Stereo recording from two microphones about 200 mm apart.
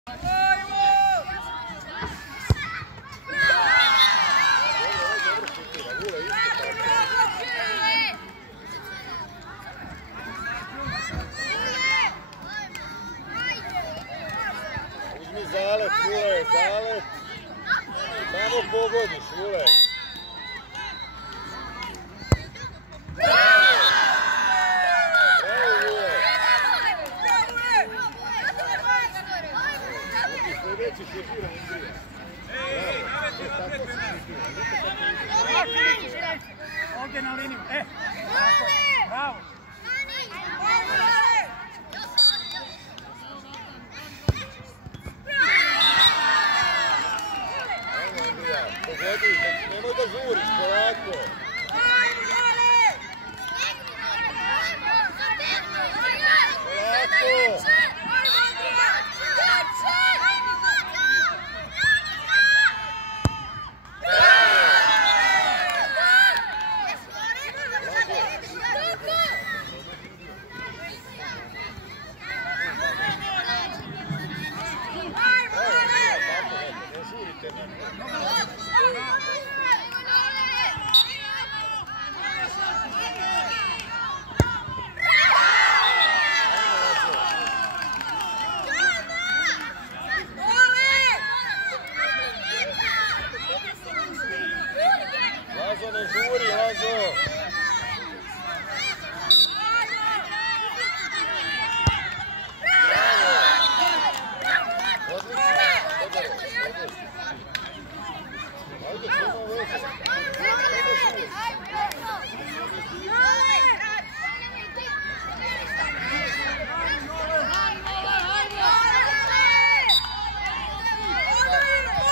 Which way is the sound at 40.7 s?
55° right (ahead or behind).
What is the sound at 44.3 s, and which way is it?
Basketball bounce, 10° left (ahead or behind).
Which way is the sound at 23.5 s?
55° right (ahead or behind).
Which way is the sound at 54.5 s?
55° right (ahead or behind).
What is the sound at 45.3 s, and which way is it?
Crowd, 60° left (ahead or behind).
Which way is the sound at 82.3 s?
45° left (ahead or behind).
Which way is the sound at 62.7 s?
35° left (ahead or behind).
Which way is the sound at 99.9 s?
60° left (ahead or behind).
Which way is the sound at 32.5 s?
60° left (ahead or behind).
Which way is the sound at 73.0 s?
45° left (ahead or behind).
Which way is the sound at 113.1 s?
60° left (ahead or behind).